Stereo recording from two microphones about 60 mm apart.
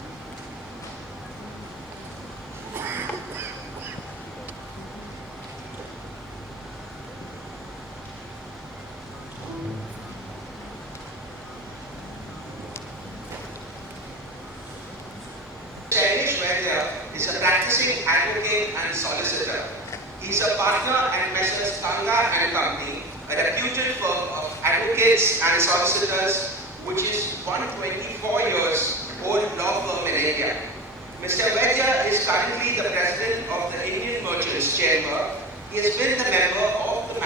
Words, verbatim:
Is a practicing advocate and solicitor. He is a partner at Messrs Tanga and Company, a reputed firm of advocates and solicitors, which is one hundred twenty-four years old law firm in India. Mister Vaidya is currently the president of the Indian Merchants Chamber. He has been the member of the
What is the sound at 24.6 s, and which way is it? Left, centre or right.
A man's voice, right.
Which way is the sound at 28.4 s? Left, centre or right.
Right.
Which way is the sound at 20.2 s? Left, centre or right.
Right.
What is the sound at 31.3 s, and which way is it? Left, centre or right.
A man's voice, right.